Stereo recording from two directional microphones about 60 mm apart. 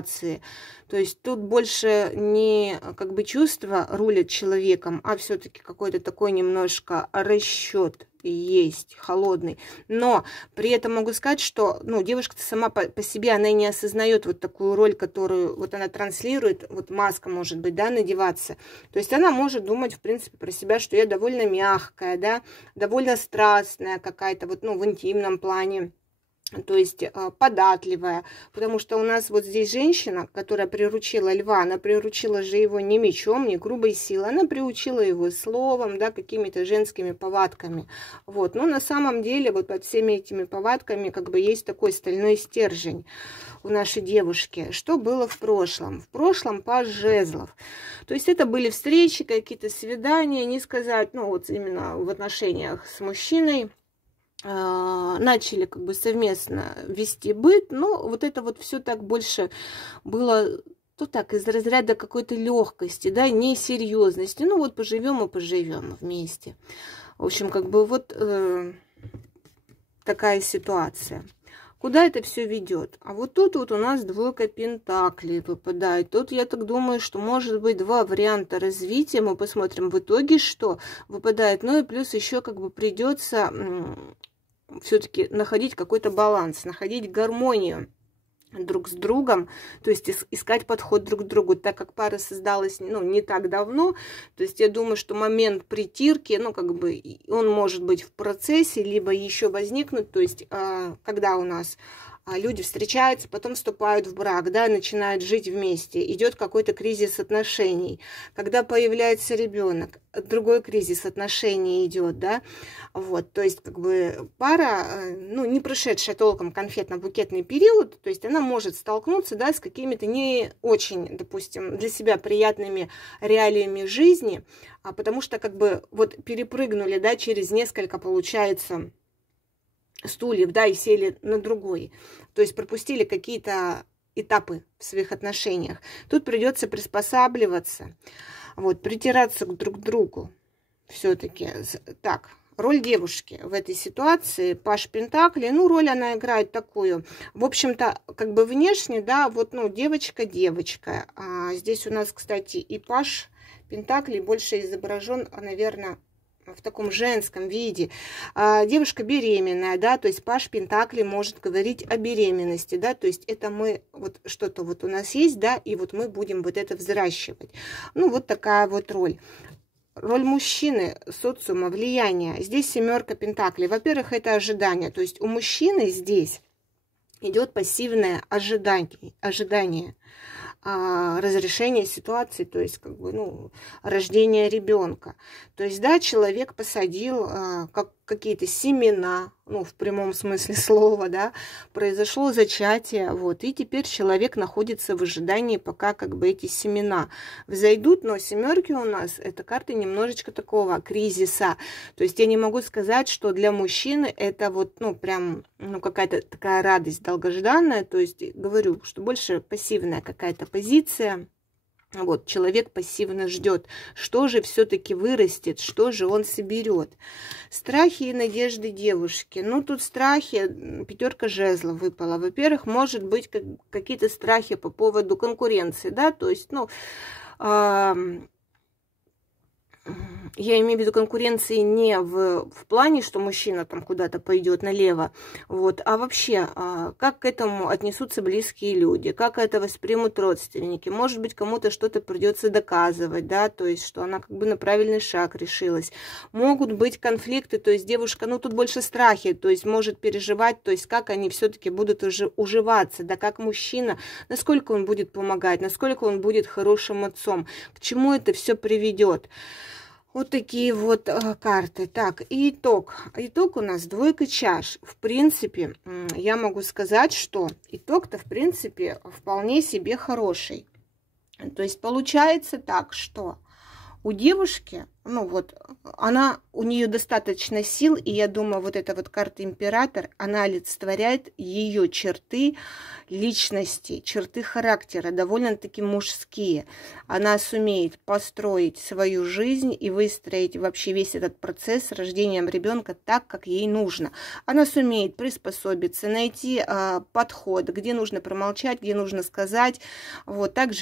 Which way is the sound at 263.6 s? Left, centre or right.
Centre.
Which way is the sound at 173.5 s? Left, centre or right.
Centre.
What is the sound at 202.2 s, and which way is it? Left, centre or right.
Speech, left.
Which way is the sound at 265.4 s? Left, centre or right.
Centre.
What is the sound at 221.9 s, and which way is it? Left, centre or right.
Speech, centre.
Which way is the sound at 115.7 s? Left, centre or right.
Centre.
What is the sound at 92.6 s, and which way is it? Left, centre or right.
Speech, centre.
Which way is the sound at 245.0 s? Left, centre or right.
Left.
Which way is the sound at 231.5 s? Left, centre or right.
Left.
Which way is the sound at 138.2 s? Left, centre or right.
Centre.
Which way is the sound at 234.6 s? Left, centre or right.
Left.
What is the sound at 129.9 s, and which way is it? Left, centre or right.
Speech, right.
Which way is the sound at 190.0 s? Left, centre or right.
Centre.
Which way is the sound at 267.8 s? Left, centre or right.
Right.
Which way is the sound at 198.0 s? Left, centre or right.
Left.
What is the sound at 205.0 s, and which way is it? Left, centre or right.
Speech, centre.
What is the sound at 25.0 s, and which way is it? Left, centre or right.
Speech, centre.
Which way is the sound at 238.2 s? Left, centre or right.
Left.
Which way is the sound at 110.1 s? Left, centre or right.
Right.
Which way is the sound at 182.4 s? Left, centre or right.
Left.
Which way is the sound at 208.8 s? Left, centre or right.
Left.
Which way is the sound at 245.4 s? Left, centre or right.
Left.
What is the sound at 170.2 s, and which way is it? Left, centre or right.
Speech, centre.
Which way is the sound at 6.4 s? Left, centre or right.
Left.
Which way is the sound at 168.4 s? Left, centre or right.
Right.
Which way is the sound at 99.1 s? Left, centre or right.
Left.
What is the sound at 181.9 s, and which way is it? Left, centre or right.
A woman's voice, left.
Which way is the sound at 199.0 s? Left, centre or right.
Left.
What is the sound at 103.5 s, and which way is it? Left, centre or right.
Speech, centre.